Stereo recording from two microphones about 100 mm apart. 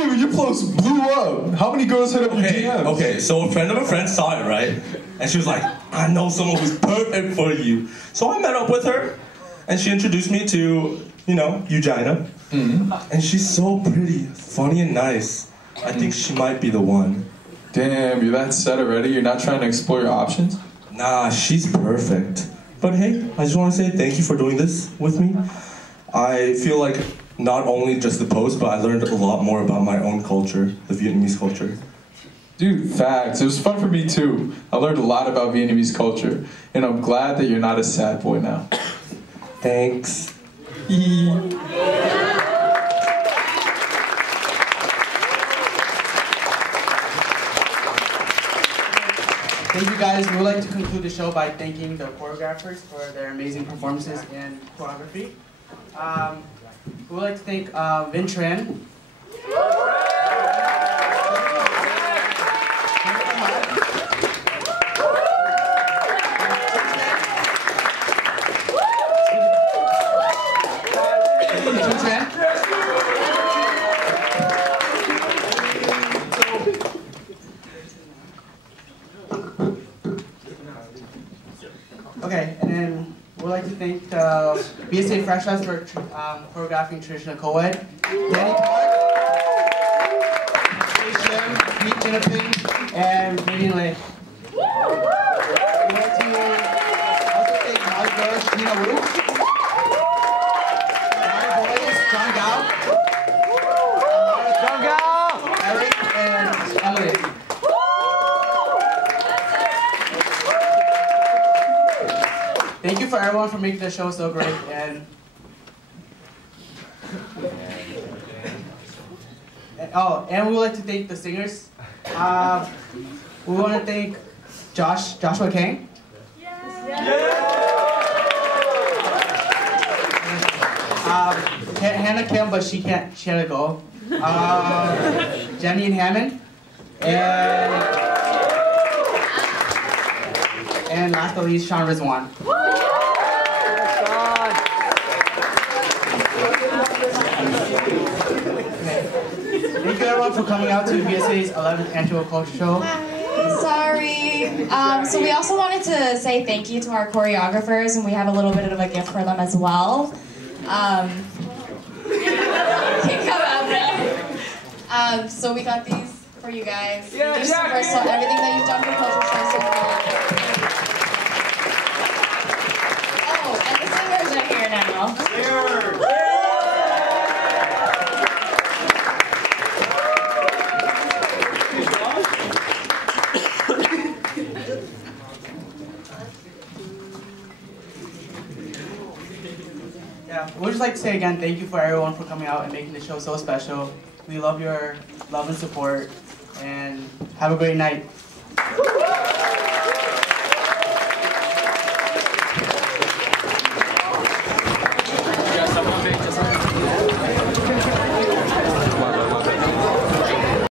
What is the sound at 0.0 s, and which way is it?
A man's voice, centre (ahead or behind).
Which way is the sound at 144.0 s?
Centre (ahead or behind).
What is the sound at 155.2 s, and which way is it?
A woman's voice, centre (ahead or behind).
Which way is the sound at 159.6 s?
Centre (ahead or behind).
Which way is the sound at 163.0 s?
Centre (ahead or behind).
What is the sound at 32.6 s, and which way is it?
A man's voice, centre (ahead or behind).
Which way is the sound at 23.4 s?
Centre (ahead or behind).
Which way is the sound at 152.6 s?
Centre (ahead or behind).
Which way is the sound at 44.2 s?
20° right (ahead or behind).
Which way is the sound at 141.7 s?
5° left (ahead or behind).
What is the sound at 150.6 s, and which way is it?
A woman's voice, centre (ahead or behind).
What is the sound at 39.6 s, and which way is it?
A man's voice, centre (ahead or behind).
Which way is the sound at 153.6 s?
Centre (ahead or behind).